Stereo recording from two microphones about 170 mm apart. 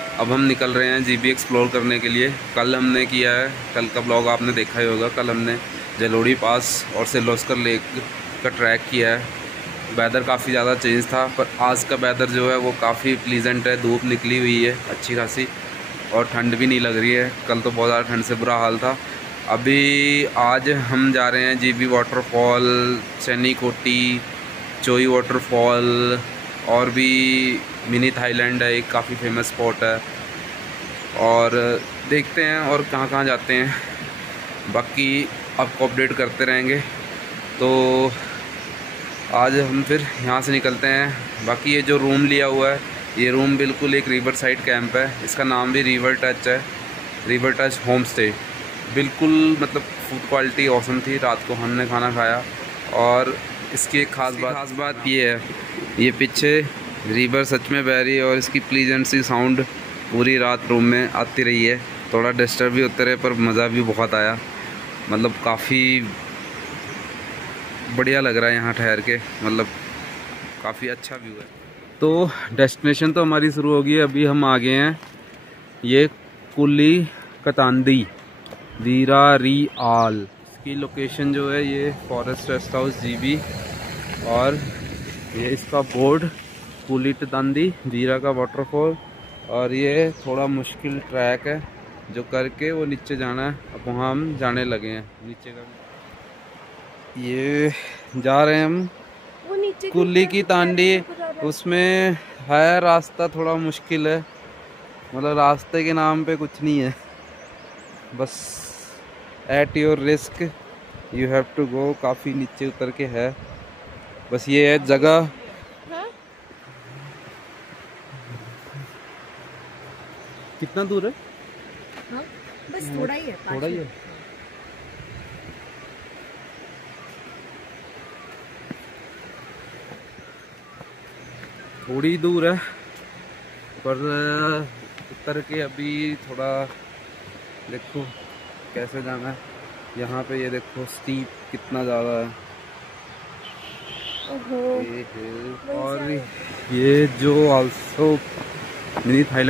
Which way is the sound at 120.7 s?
25° left (ahead or behind).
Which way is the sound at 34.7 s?
5° left (ahead or behind).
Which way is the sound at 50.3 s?
5° left (ahead or behind).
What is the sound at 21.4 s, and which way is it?
Speech, centre (ahead or behind).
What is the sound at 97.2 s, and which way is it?
A man's voice, 5° right (ahead or behind).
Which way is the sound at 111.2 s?
10° right (ahead or behind).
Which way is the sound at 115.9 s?
25° right (ahead or behind).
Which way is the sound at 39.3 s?
5° left (ahead or behind).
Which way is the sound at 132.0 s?
10° left (ahead or behind).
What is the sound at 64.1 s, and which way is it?
Speech, 10° left (ahead or behind).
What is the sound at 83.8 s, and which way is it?
Vehicle, 60° right (ahead or behind).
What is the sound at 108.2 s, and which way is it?
Speech, 5° right (ahead or behind).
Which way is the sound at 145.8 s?
10° left (ahead or behind).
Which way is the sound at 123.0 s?
65° left (ahead or behind).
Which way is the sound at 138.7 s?
10° left (ahead or behind).